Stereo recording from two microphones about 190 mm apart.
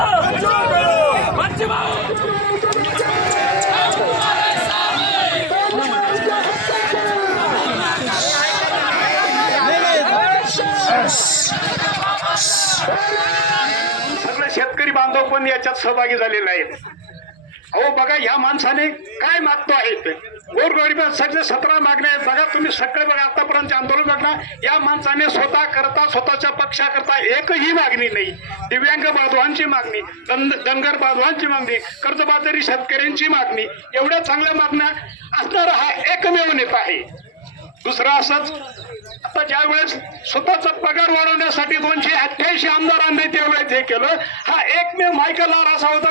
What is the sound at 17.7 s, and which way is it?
A man's voice, 70° left (ahead or behind).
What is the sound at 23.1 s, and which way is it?
A man's voice, 70° left (ahead or behind).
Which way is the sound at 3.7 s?
15° left (ahead or behind).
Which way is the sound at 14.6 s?
70° left (ahead or behind).